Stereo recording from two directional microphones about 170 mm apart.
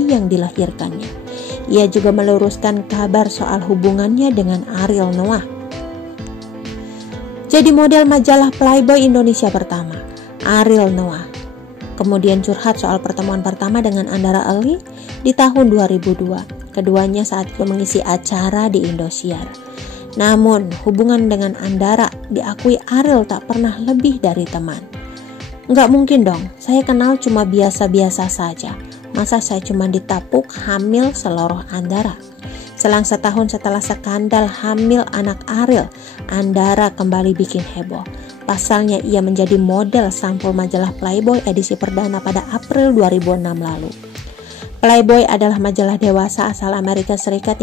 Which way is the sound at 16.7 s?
40° left (ahead or behind).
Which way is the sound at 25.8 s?
45° left (ahead or behind).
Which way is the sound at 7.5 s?
45° left (ahead or behind).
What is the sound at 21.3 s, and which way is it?
Speech, 45° left (ahead or behind).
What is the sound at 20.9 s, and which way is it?
Speech, 35° left (ahead or behind).